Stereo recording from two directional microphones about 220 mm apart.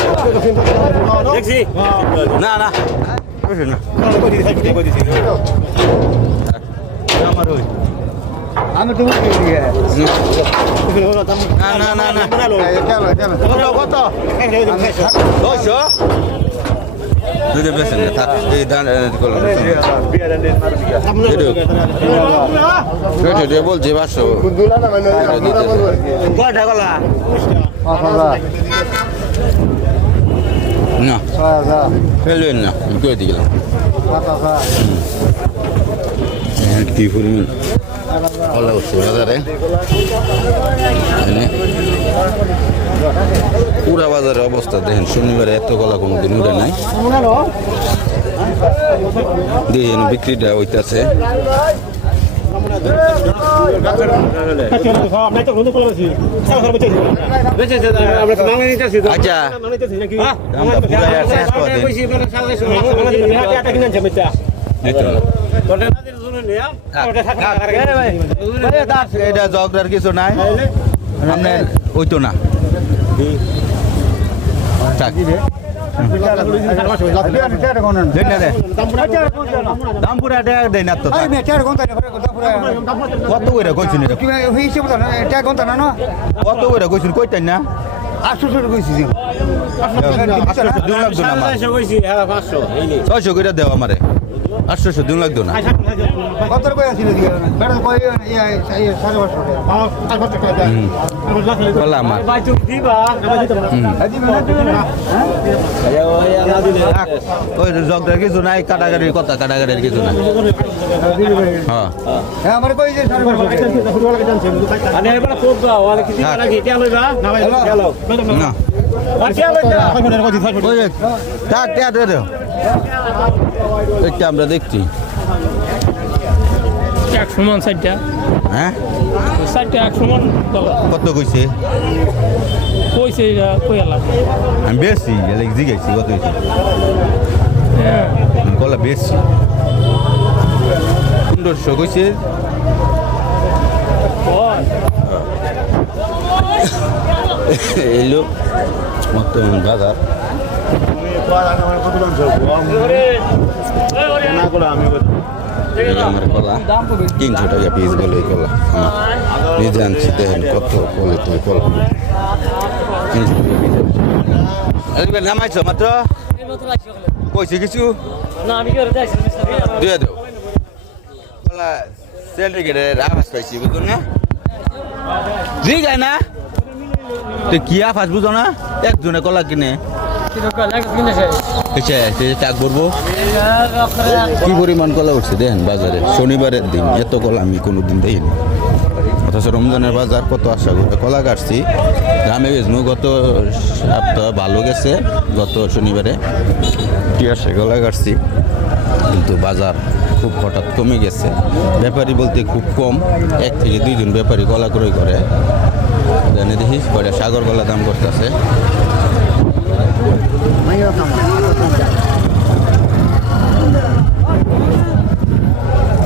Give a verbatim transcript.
দেখছি না না আমার ওই আমি তো না না না কত ছয়শো দুটো বেছেন না এই দান বলছি পাঁচশো কয়টা গলা না ফেলবেন না করে দিয়ে গেলাম কি পরিমাণ কলা উঠছে বাজারে পুরা বাজারের অবস্থা দেখেন শনিবারে এত কলা কোনোদিন উঠে নাই দেখেন বিক্রিটা হইতেছে আচ্ছা এটা জগরার কিছু নাই আপনার ওইতো না কত করে কইছেন কত করে কইছেন কইতেন না আটশো কইছি ছয়শো করে দেওয়া আমারে আটশো দিন লাগতো না কত জগদার কিছু নাই কাটাকাটির কথা কাটাকাটির কিছু নাই আমরা দেখছি একশো মন ষাটটা হ্যাঁ ষাটটা একশো মন কত কইছে কইছে আমি বেশি জিগাইছি কত হয়েছে কলা বেশি পনেরোশো কইছে এলো মত বাজার আমার কলা তিনশো টাকা পিস বলে কলা আমার নিজে আনছি দেখেন কত কলে তুই কলা তিনশো টাকা পিস নামাইছ মাত্র কইছে কিছু দিয়ে দেও কলা সেন্ডিকেটের আওয়াজ পাইছি বুঝো না জি গায় না তো কি আওয়াজ বুঝো না একজনে কলা কিনে কি পরিমাণ কলা উঠছে দেখেন বাজারে শনিবারের দিন এত কলা আমি কোনোদিন দেখিনি অথচ রমজানের বাজার কত আশা করে কলা কাটছি দামে বেজমু গত সপ্তাহ ভালো গেছে গত শনিবারে ঠিক আছে কলা কাটছি কিন্তু বাজার খুব হঠাৎ কমে গেছে ব্যাপারী বলতে খুব কম এক থেকে দুইজন ব্যাপারী কলা ক্রয় করে জানে দেখি কয়টা সাগর কলা দাম করতেছে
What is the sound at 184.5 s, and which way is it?
A man's voice, 45° left (ahead or behind).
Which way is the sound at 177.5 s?
55° left (ahead or behind).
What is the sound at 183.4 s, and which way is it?
Speech, 10° left (ahead or behind).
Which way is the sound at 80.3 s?
55° left (ahead or behind).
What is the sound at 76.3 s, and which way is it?
A man's voice, 35° left (ahead or behind).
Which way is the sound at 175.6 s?
50° left (ahead or behind).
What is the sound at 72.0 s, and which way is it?
Speech, 60° left (ahead or behind).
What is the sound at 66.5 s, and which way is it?
Speech, 50° left (ahead or behind).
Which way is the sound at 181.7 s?
45° left (ahead or behind).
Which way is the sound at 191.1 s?
70° left (ahead or behind).